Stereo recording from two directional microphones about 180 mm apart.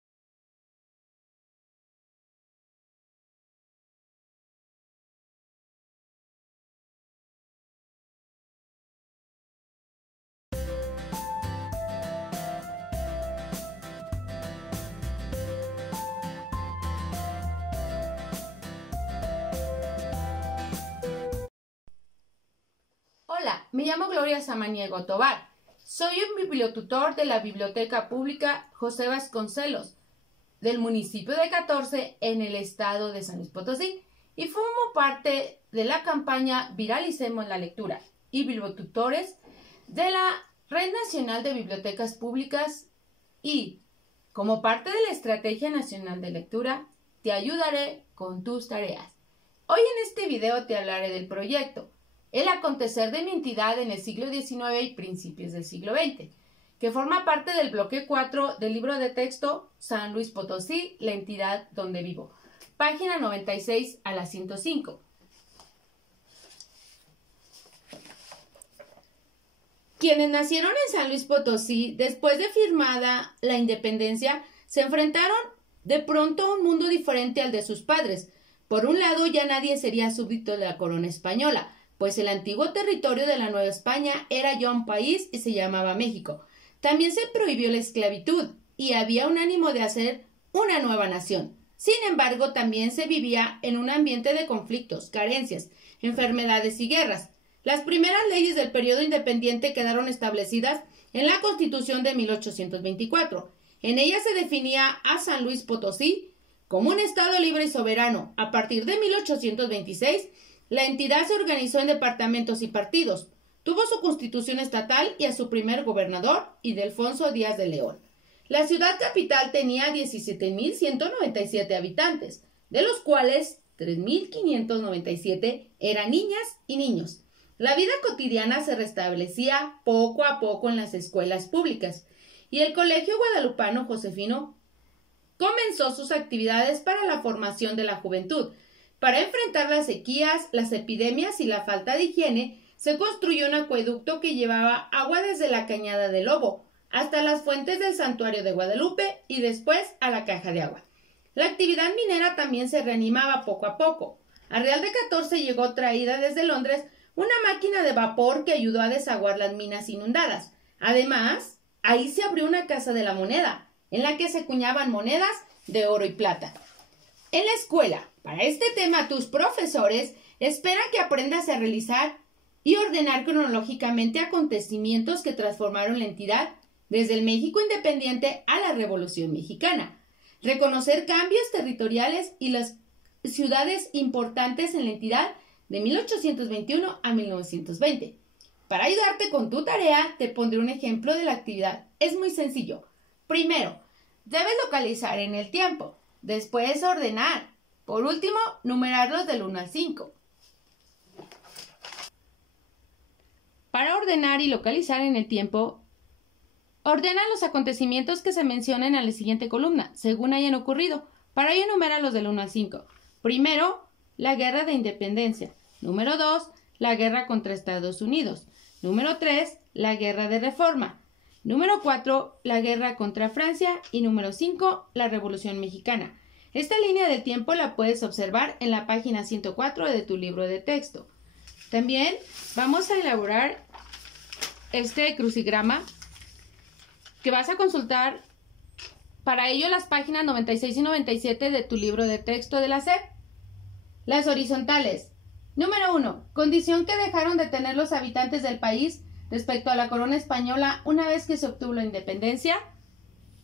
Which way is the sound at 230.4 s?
35° left (ahead or behind).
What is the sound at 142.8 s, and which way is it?
A woman's voice, 55° right (ahead or behind).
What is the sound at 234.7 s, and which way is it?
A woman's voice, 40° left (ahead or behind).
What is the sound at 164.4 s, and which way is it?
A woman's voice, 45° right (ahead or behind).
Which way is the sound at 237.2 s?
40° left (ahead or behind).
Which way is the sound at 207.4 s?
35° left (ahead or behind).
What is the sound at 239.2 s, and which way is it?
A woman's voice, 30° left (ahead or behind).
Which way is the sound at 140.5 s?
55° right (ahead or behind).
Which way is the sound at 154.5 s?
55° right (ahead or behind).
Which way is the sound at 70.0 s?
35° right (ahead or behind).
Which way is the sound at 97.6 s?
40° right (ahead or behind).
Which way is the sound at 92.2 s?
45° right (ahead or behind).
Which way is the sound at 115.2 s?
45° right (ahead or behind).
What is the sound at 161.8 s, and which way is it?
A woman's voice, 55° right (ahead or behind).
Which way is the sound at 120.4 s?
55° right (ahead or behind).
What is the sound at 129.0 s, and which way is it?
Speech, 55° right (ahead or behind).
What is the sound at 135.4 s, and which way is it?
Speech, 60° right (ahead or behind).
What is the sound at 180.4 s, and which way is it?
A woman's voice, 45° right (ahead or behind).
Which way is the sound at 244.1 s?
25° left (ahead or behind).